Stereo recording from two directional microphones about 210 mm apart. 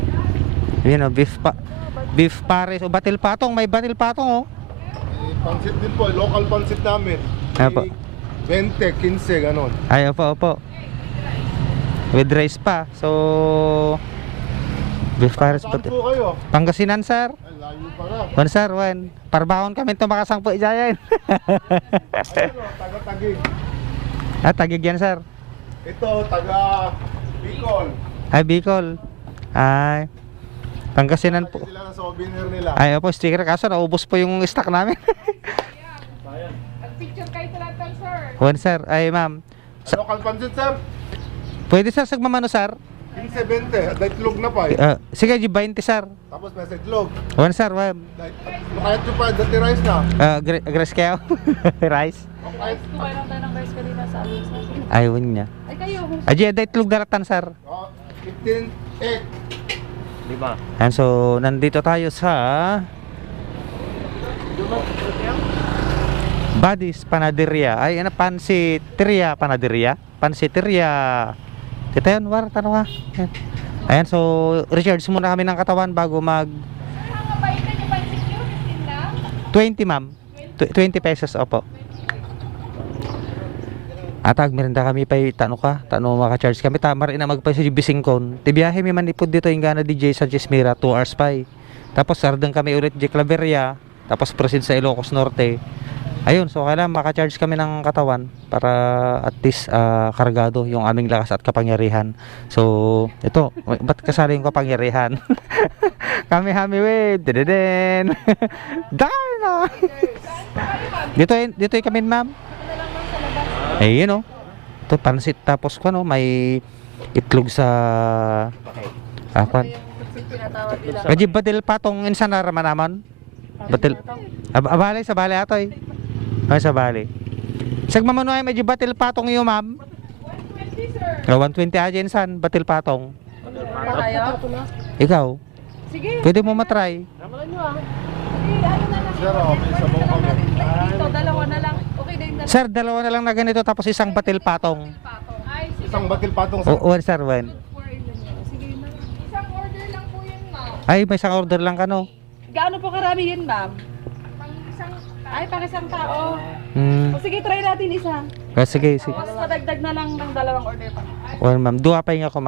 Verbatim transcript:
Yan o, beef pa beef pares o batil patong. May batil patong o. May pansit din po, local pansit namin. May twenty, fifteen, ganon. Ay, opo, opo. With rice pa. So beef pares batil. Saan po kayo? Pangasinan, sir. Ay, layo para. One, sir, one. Parbahon kami tumakasang po ijayan. Ano, taga-tagig. Ah, tagig yan, sir. Ito, taga Bicol. Ay, Bicol. Ay, Pangasinan po. Sila ng souvenir nila. Ay, opo, sticker. Kaso naubos po yung stock namin. Picture kayo talagang, sir. One, sir. Ay, ma'am. Local pansit, sir. Pwede, sir, sagmamano, sir. fifteen, twenty. Dahil itlog na pa eh. Uh, sige, twenty, sir. Tapos may itlog. One, sir, ma'am. Kahit yung pa, dati rice na. Uh, Grace kayo? Rice? Kahit kumain lang tayo ng rice kanina sa amin, sir. Ayun niya. Ay, kayo. Ay, dahil itlog daratan, sir. fifteen, eight. Diba? And so, nandito tayo sa Buddy's Panaderia. Ay, ano, Pansiteria Panaderia. Pansiteria. Dito yun, war, tanong ha. Ayan, so, recharge muna kami ng katawan bago mag twenty, ma'am. twenty pesos, opo. Atag, merinda kami pa tano ka, tano maka-charge kami. Tama rin na magpa sa Bisingkon. Tibiyahe may manipod dito yung gana D J sa Chismira, two hours pa. Tapos sardang kami ulit di Claveria. Tapos proceed sa Ilocos Norte. Ayun, so kailangan maka-charge kami ng katawan para at least uh, kargado yung aming lakas at kapangyarihan. So, ito, ba't kasali yung kapangyarihan? Kami-hami we, dededen. Darna! Dito, dito yung kami, ma'am. Eh, yun o. Ito, pansit tapos ko, no, may itlog sa ah, kwan. Kaji batil patong insan na raman naman. Batil. Abalay sa bali ato eh. Ay, sa bali. Sagmamano ay medyo batil patong yun, ma'am. one twenty aja insan, batil patong. Ikaw? Sige. Pwede mo matry. Namalan nyo ah. Sir, okay, sabong kami. Ito, dalawa na lang. Okay din na. Sir, dalawa na lang na ganito tapos isang batil patong. Isang batil patong, sir. One, sir, one. Sige na. Isang order lang po yun, ma'am. Ay, may isang order lang ka, no? Gaano po karami yun, ma'am? Pang isang, ay, pang isang tao. Hmm. O sige, try natin isa. O sige, sige. Mas madagdag na lang ng dalawang order pa. Well, ma'am, duha pa yung ako, ma'am.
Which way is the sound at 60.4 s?
15° right (ahead or behind).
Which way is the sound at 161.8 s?
10° right (ahead or behind).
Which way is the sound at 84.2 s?
15° right (ahead or behind).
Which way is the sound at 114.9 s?
10° right (ahead or behind).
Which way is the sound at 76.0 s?
25° right (ahead or behind).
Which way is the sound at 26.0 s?
20° right (ahead or behind).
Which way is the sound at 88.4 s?
10° right (ahead or behind).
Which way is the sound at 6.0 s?
25° right (ahead or behind).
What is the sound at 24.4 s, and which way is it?
Speech, 10° right (ahead or behind).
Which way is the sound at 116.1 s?
10° right (ahead or behind).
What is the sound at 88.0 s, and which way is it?
Speech, 25° right (ahead or behind).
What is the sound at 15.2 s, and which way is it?
Speech, 15° right (ahead or behind).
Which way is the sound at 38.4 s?
10° right (ahead or behind).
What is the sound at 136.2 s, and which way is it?
Speech, 10° right (ahead or behind).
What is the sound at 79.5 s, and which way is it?
Speech, 10° right (ahead or behind).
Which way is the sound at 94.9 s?
30° right (ahead or behind).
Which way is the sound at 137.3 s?
20° right (ahead or behind).